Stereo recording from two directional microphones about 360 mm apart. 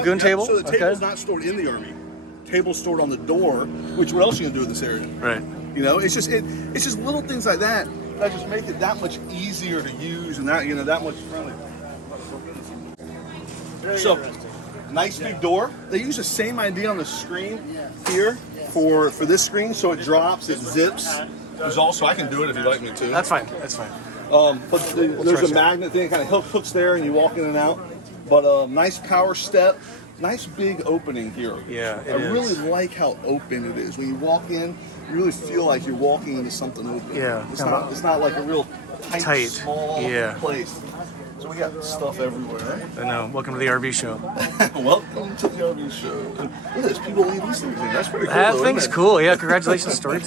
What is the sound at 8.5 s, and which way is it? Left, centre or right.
Speech, centre.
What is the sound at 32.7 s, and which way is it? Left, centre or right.
Speech, left.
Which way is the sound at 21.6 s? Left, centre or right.
Centre.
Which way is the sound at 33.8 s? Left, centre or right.
Centre.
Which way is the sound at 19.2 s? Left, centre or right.
Centre.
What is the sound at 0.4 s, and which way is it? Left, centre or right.
Speech, left.